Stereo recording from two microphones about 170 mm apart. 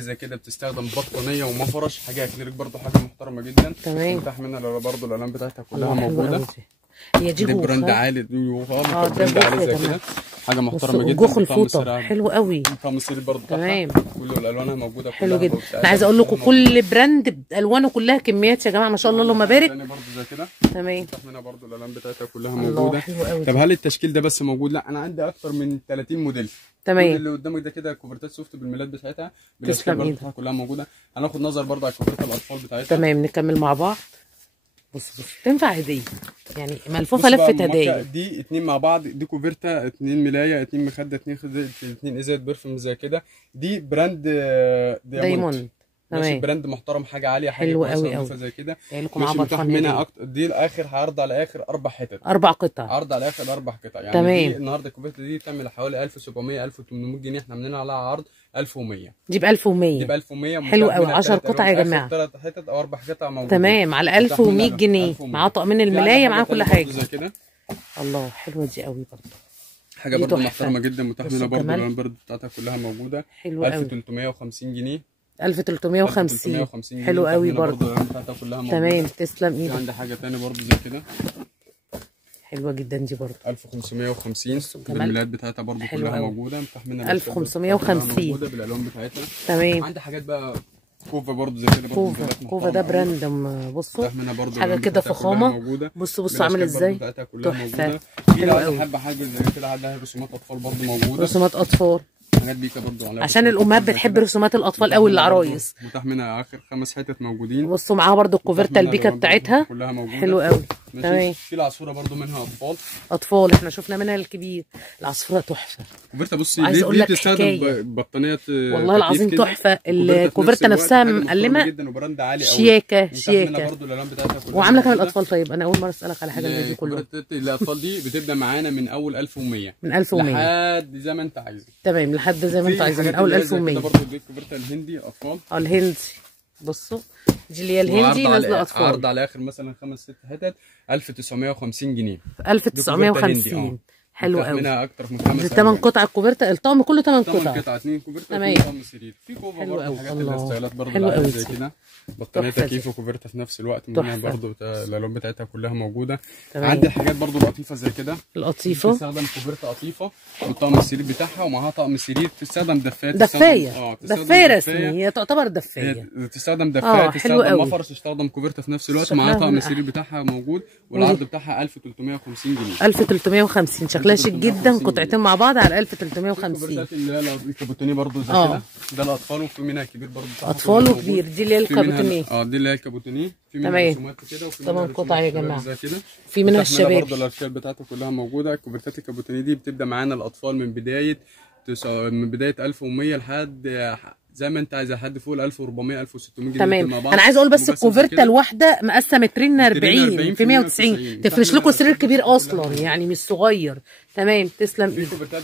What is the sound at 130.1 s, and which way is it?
Speech, 30° right (ahead or behind).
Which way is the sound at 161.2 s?
65° right (ahead or behind).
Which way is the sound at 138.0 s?
90° right.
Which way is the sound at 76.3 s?
45° right (ahead or behind).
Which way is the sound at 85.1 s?
80° right.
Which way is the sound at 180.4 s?
25° right (ahead or behind).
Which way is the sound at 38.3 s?
40° right (ahead or behind).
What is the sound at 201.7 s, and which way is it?
Speech, 20° right (ahead or behind).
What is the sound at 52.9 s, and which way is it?
Speech, 35° right (ahead or behind).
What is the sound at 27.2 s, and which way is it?
Speech, 20° left (ahead or behind).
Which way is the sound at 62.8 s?
15° right (ahead or behind).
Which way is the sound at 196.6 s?
10° right (ahead or behind).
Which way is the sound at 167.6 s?
50° right (ahead or behind).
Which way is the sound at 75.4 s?
20° right (ahead or behind).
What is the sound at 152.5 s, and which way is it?
Speech, 55° left (ahead or behind).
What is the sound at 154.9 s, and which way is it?
Speech, 55° left (ahead or behind).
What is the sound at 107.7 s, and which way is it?
Speech, 15° right (ahead or behind).